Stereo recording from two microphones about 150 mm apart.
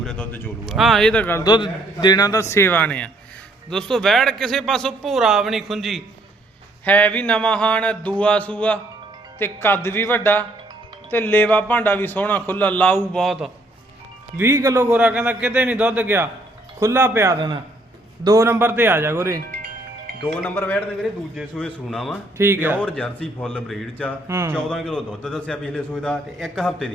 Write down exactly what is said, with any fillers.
ਪੂਰੇ ਦੁੱਧ ਚੋਲੂਗਾ। ਹਾਂ ਇਹ ਤਾਂ ਗੱਲ ਦੁੱਧ ਦੇਣਾ ਤਾਂ ਸੇਵਾ ਨੇ ਆ ਦੋਸਤੋ। ਵੈੜ ਕਿਸੇ ਪਾਸੋਂ ਭੋਰਾ ਵੀ ਨਹੀਂ ਖੁੰਝੀ, ਹੈ ਵੀ ਨਵਾਂ ਹਾਣ, ਦੂਆ ਸੂਆ ਤੇ ਕੱਦ ਵੀ ਵੱਡਾ ਤੇ ਲੇਵਾ ਭਾਂਡਾ ਵੀ ਸੋਹਣਾ ਖੁੱਲਾ, ਲਾਊ ਬਹੁਤ। ਵੀਹ ਕਿਲੋ ਗੋਰਾ ਕਹਿੰਦਾ ਕਿਤੇ ਨਹੀਂ ਦੁੱਧ ਗਿਆ, ਖੁੱਲਾ ਪਿਆ ਦੇਣਾ। ਦੋ ਨੰਬਰ ਤੇ ਆ ਜਾ ਗੋਰੇ। ਦੋ ਨੰਬਰ ਵੈੜ ਦੇ ਵੀਰੇ ਦੂਜੇ ਸੂਏ ਸੂਣਾ ਵਾ, ਠੀਕ ਹੈ, ਪਿਓਰ ਜਰਸੀ ਫੁੱਲ ਬਰੀਡ ਚ ਚੌਦਾਂ ਕਿਲੋ ਦੁੱਧ ਦੱਸਿਆ ਪਿਛਲੇ ਸੂਏ ਦਾ ਤੇ ਇੱਕ ਹਫ਼ਤੇ ਦੀ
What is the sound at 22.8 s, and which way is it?
Speech, 10° left (ahead or behind).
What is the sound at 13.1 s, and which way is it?
Speech, centre (ahead or behind).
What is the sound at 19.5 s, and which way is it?
Music, 80° right.